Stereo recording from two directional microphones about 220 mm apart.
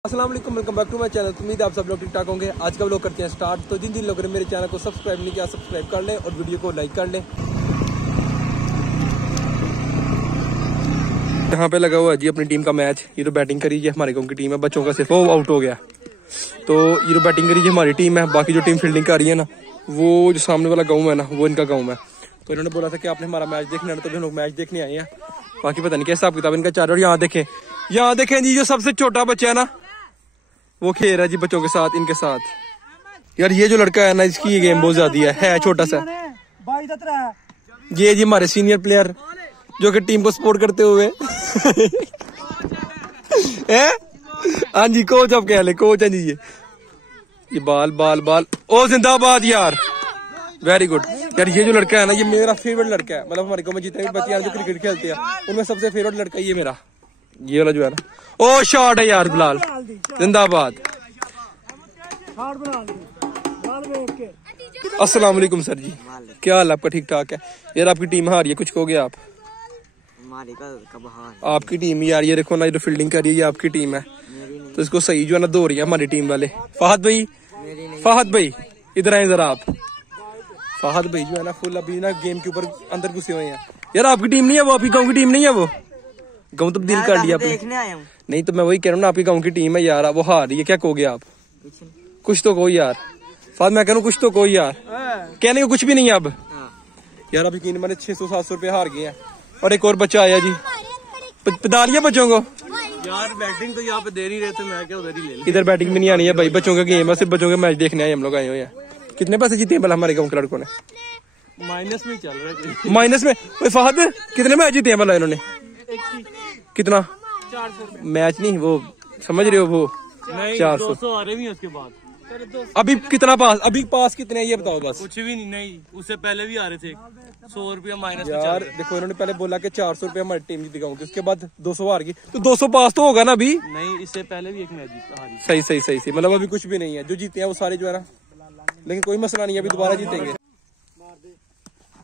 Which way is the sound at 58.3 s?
Centre (ahead or behind).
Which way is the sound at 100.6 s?
20° right (ahead or behind).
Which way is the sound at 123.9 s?
10° left (ahead or behind).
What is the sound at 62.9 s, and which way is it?
Music, 40° right (ahead or behind).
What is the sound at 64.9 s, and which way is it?
A man's voice, centre (ahead or behind).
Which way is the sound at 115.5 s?
25° right (ahead or behind).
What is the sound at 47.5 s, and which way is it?
A man's voice, 5° right (ahead or behind).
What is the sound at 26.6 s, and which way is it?
A man's voice, 15° right (ahead or behind).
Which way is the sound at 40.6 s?
25° left (ahead or behind).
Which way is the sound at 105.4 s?
5° right (ahead or behind).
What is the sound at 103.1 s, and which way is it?
A man's voice, 10° left (ahead or behind).